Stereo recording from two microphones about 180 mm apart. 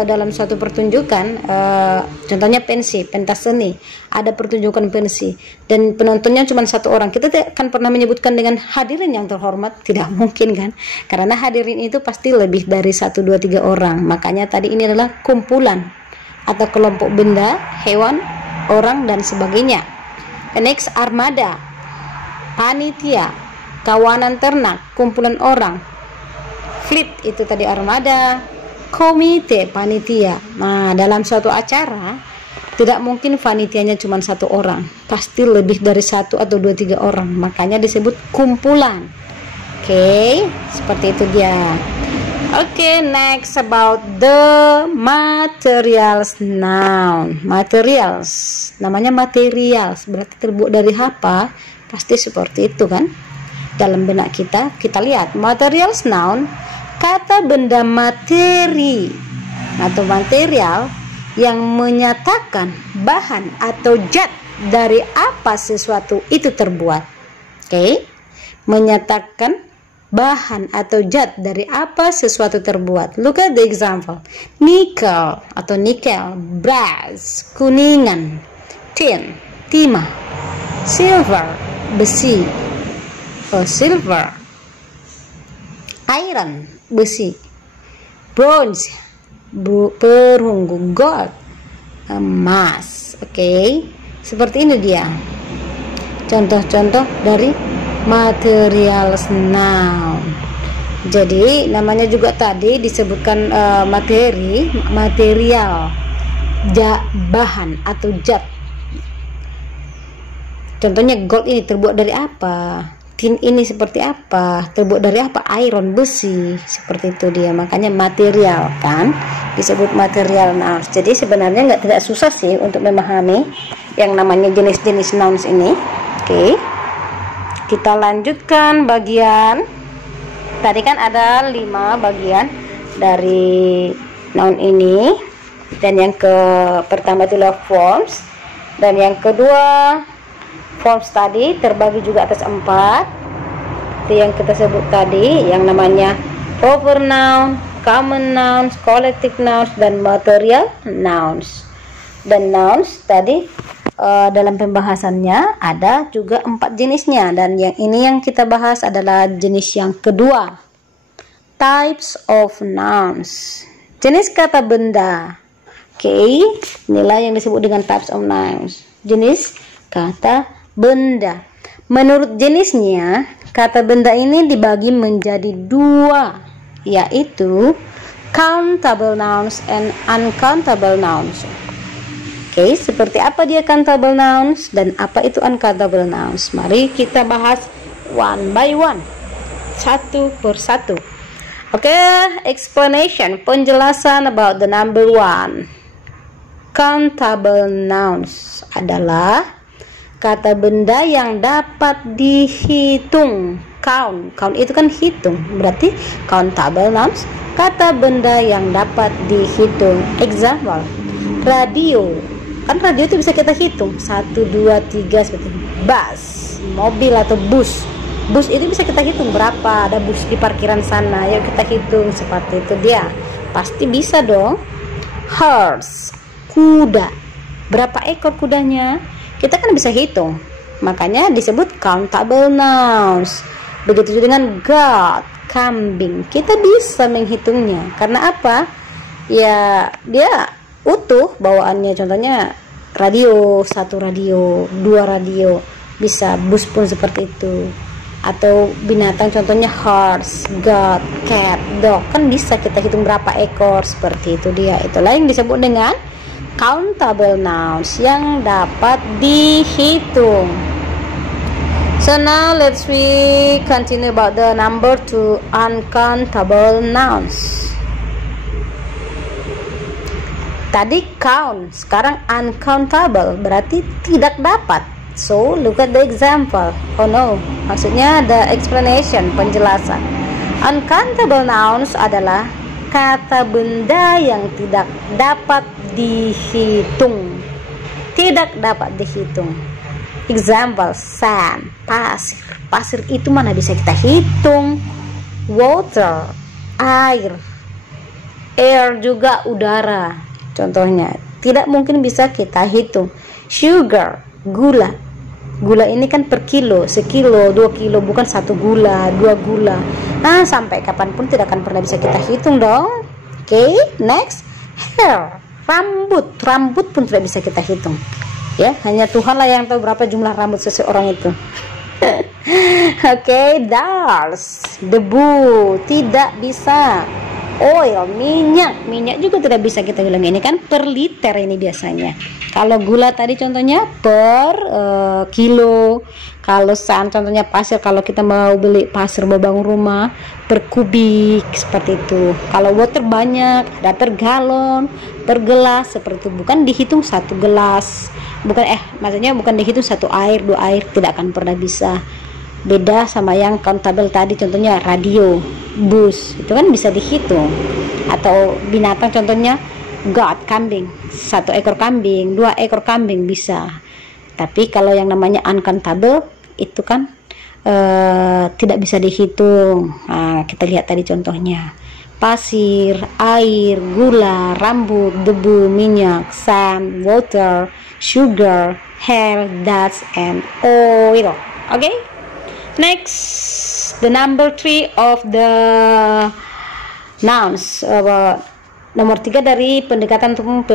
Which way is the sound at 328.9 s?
30° left (ahead or behind).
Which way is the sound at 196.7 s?
15° left (ahead or behind).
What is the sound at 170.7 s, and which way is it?
Speech, 15° left (ahead or behind).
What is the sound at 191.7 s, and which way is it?
A woman's voice, 15° left (ahead or behind).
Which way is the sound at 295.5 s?
15° left (ahead or behind).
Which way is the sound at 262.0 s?
20° left (ahead or behind).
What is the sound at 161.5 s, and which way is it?
Speech, 20° left (ahead or behind).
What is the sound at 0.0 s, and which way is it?
Speech, 25° left (ahead or behind).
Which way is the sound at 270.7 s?
15° left (ahead or behind).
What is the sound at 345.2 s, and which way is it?
A woman's voice, 30° left (ahead or behind).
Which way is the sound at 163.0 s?
20° left (ahead or behind).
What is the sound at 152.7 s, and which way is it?
A woman's voice, 10° left (ahead or behind).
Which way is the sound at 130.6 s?
5° left (ahead or behind).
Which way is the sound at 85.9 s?
20° left (ahead or behind).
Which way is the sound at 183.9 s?
15° left (ahead or behind).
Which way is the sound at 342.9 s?
25° left (ahead or behind).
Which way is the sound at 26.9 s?
20° left (ahead or behind).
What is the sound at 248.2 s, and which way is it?
A woman's voice, 25° left (ahead or behind).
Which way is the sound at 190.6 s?
25° left (ahead or behind).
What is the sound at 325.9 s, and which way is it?
Speech, 15° left (ahead or behind).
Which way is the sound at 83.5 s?
20° left (ahead or behind).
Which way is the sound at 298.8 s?
10° left (ahead or behind).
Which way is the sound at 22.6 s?
25° left (ahead or behind).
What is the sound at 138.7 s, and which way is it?
A woman's voice, 5° left (ahead or behind).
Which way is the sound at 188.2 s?
25° left (ahead or behind).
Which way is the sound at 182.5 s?
15° left (ahead or behind).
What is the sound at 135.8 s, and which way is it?
Speech, 5° left (ahead or behind).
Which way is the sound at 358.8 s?
30° left (ahead or behind).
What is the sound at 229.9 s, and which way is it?
A woman's voice, 15° left (ahead or behind).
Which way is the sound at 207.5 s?
15° left (ahead or behind).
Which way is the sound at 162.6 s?
Centre (ahead or behind).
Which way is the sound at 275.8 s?
15° left (ahead or behind).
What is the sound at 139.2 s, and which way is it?
A woman's voice, 15° left (ahead or behind).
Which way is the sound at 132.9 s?
5° left (ahead or behind).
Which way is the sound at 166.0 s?
30° left (ahead or behind).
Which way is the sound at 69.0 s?
25° left (ahead or behind).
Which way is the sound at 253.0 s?
20° left (ahead or behind).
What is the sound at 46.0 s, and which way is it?
A woman's voice, 15° left (ahead or behind).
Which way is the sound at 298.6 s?
15° left (ahead or behind).